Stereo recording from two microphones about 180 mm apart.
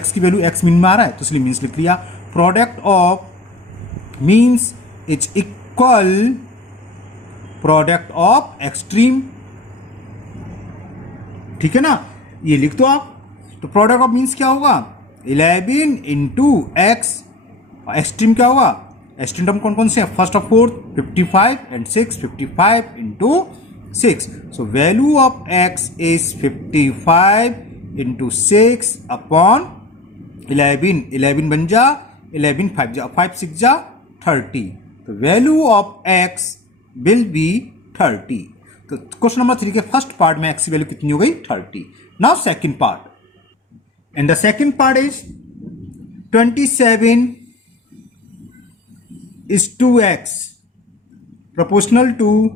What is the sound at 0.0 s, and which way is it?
Speech, 35° left (ahead or behind).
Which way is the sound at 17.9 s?
40° left (ahead or behind).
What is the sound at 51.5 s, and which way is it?
Speech, 50° left (ahead or behind).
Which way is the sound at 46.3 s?
40° left (ahead or behind).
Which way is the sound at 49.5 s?
40° left (ahead or behind).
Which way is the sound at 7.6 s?
35° left (ahead or behind).